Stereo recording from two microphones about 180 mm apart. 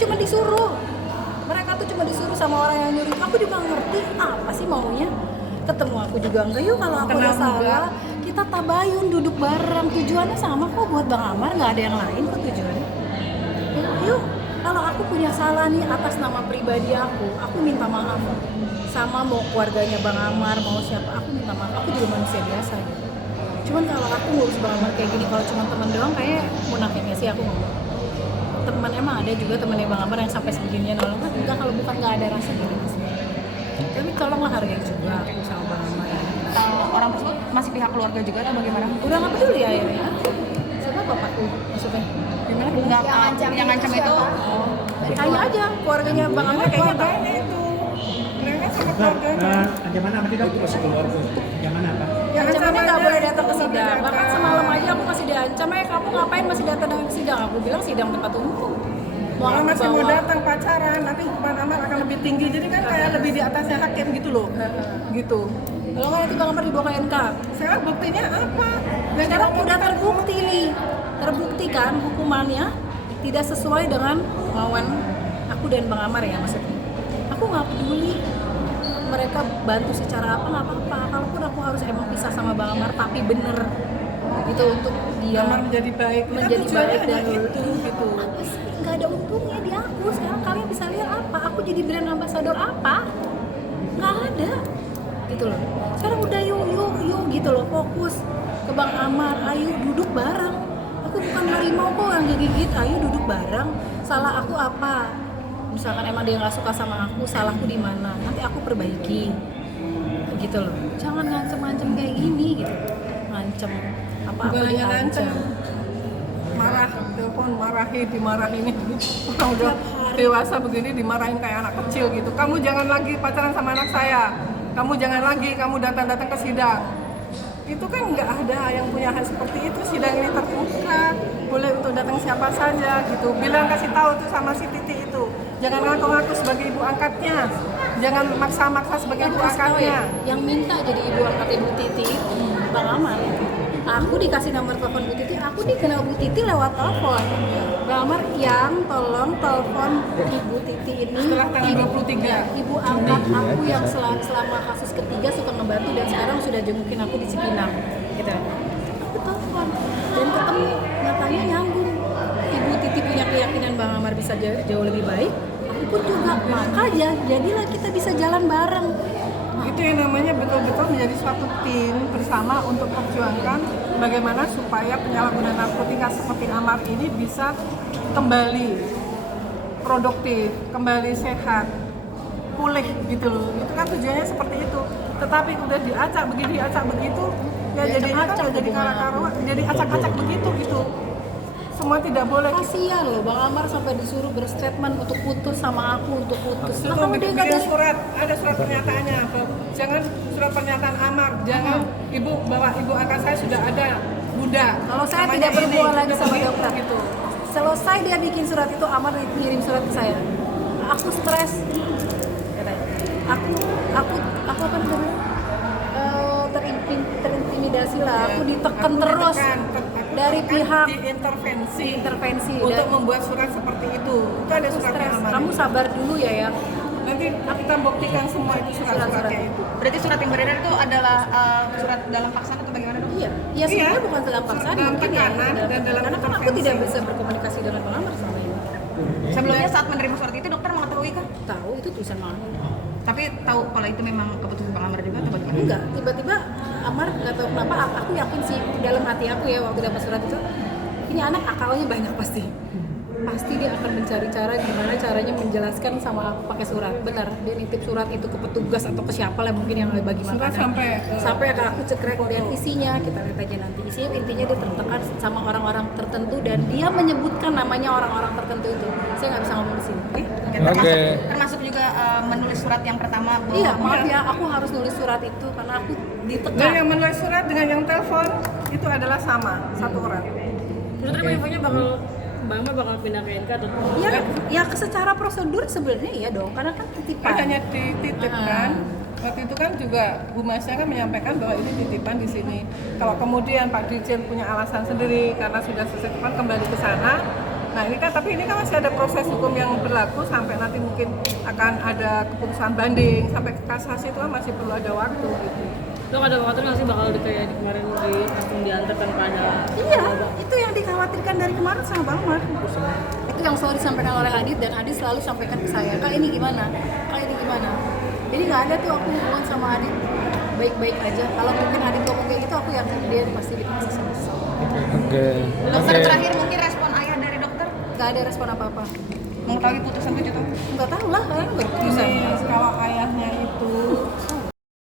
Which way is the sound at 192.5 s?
30° left (ahead or behind).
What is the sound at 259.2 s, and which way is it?
A woman's voice, 20° right (ahead or behind).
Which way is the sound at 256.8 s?
15° right (ahead or behind).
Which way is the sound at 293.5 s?
25° right (ahead or behind).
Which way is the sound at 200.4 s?
50° right (ahead or behind).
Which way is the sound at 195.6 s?
10° right (ahead or behind).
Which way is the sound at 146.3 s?
Centre (ahead or behind).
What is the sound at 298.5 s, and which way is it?
Speech, 10° right (ahead or behind).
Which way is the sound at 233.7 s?
50° right (ahead or behind).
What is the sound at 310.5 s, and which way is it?
A woman's voice, 20° right (ahead or behind).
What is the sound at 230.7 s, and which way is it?
A woman's voice, 45° right (ahead or behind).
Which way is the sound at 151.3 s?
40° right (ahead or behind).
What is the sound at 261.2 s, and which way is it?
A woman's voice, 20° right (ahead or behind).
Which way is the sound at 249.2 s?
20° right (ahead or behind).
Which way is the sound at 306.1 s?
90° left.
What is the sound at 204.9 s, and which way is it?
A woman's voice, 10° right (ahead or behind).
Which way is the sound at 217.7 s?
10° right (ahead or behind).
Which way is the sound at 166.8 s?
10° right (ahead or behind).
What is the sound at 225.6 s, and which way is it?
A woman's voice, 10° right (ahead or behind).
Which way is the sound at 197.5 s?
45° right (ahead or behind).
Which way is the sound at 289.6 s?
55° right (ahead or behind).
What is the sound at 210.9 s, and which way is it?
A woman's voice, 10° right (ahead or behind).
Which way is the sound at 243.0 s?
45° right (ahead or behind).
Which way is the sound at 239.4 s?
50° right (ahead or behind).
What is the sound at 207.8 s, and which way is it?
A woman's voice, 15° right (ahead or behind).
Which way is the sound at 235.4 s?
50° right (ahead or behind).